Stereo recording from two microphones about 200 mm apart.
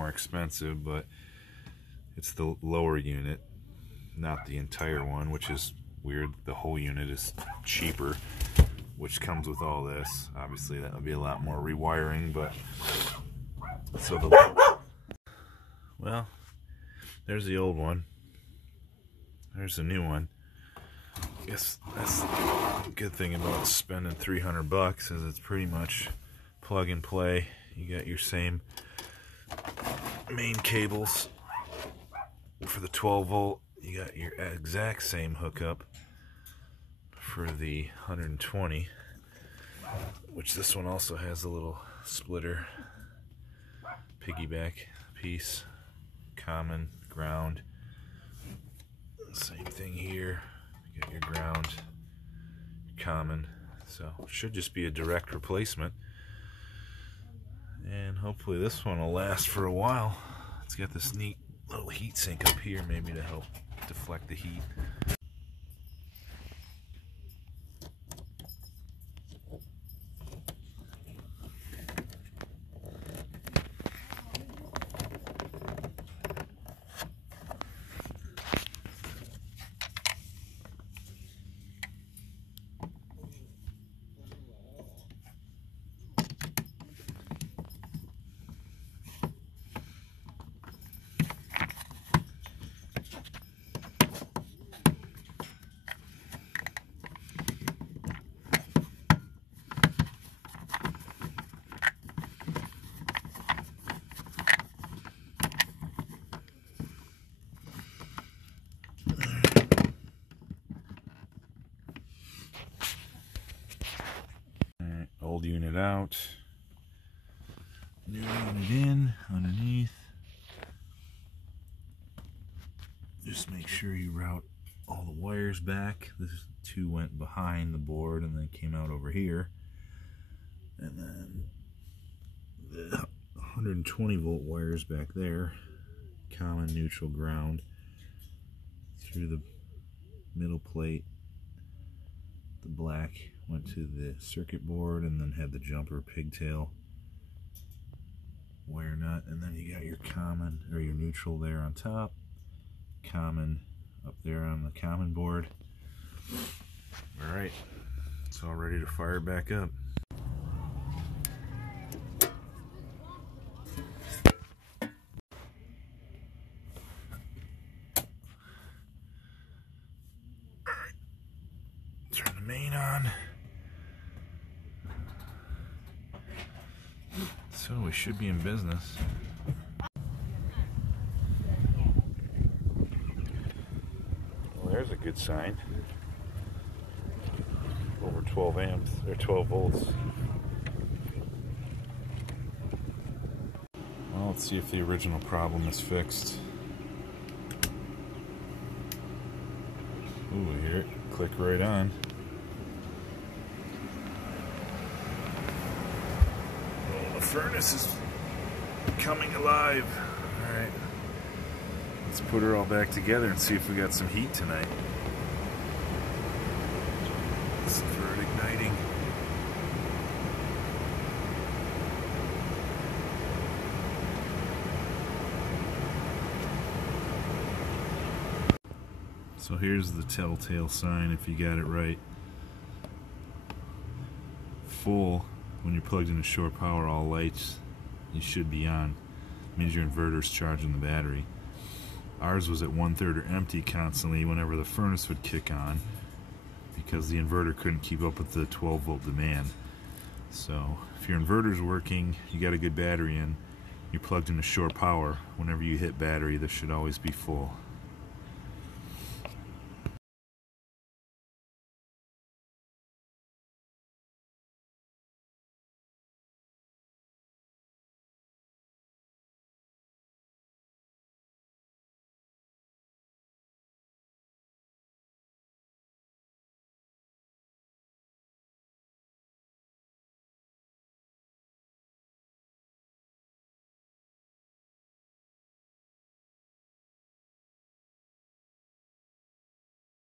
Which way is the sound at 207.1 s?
15° left (ahead or behind).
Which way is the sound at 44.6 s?
5° left (ahead or behind).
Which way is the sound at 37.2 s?
5° left (ahead or behind).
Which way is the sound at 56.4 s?
Centre (ahead or behind).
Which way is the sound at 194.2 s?
25° left (ahead or behind).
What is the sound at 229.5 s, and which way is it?
Speech, 25° left (ahead or behind).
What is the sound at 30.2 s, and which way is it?
Speech, 5° left (ahead or behind).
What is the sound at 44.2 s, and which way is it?
Speech, centre (ahead or behind).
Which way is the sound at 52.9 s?
Centre (ahead or behind).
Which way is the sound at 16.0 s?
Centre (ahead or behind).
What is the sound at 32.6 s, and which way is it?
Speech, 5° left (ahead or behind).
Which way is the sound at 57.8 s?
Centre (ahead or behind).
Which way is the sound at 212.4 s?
15° left (ahead or behind).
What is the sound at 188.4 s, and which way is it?
Speech, 5° left (ahead or behind).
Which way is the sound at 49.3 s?
Centre (ahead or behind).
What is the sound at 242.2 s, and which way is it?
Speech, 20° left (ahead or behind).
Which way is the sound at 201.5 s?
25° left (ahead or behind).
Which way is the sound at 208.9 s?
10° left (ahead or behind).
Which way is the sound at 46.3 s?
Centre (ahead or behind).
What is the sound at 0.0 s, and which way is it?
Speech, 5° left (ahead or behind).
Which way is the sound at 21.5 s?
Centre (ahead or behind).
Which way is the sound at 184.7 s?
10° left (ahead or behind).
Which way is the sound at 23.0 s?
Centre (ahead or behind).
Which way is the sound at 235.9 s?
20° left (ahead or behind).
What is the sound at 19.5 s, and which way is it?
Speech, centre (ahead or behind).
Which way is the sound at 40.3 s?
5° left (ahead or behind).